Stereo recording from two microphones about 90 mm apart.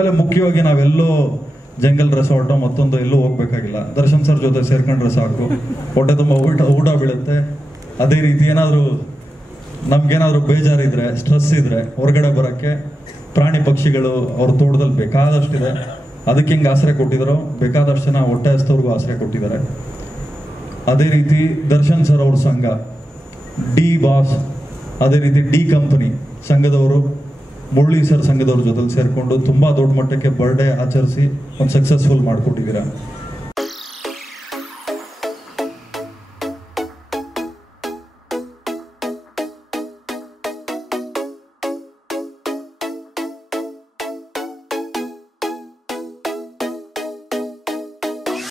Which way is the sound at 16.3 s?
30° left (ahead or behind).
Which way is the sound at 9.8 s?
30° left (ahead or behind).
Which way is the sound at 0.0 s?
30° left (ahead or behind).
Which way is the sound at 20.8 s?
35° left (ahead or behind).